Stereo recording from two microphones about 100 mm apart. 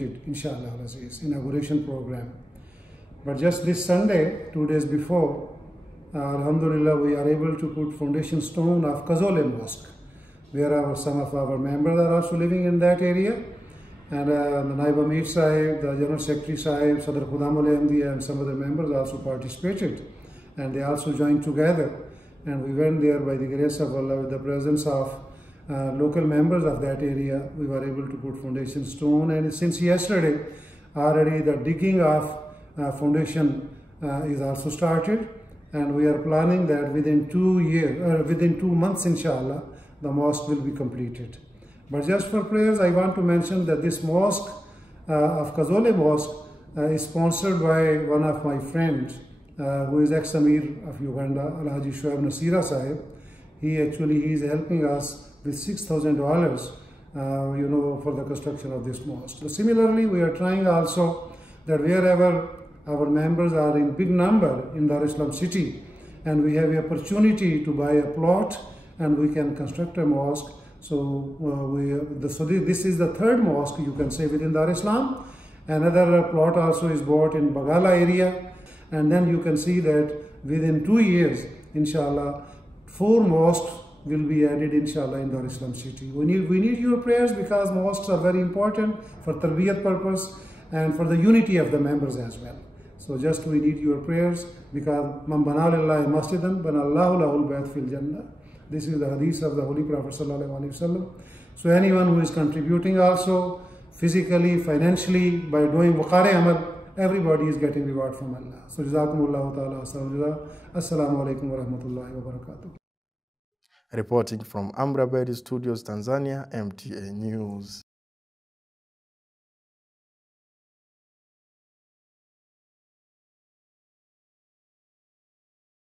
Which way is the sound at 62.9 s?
10° right (ahead or behind).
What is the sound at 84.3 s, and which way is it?
A man's voice, 10° right (ahead or behind).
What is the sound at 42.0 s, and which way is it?
A man's voice, 10° right (ahead or behind).